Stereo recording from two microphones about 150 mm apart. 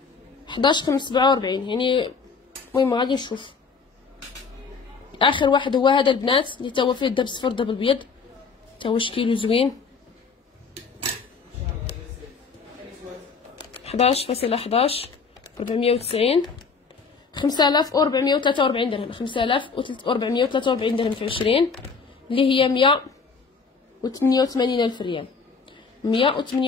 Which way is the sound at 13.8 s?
45° left (ahead or behind).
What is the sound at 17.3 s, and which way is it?
A woman's voice, 30° left (ahead or behind).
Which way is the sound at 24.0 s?
25° left (ahead or behind).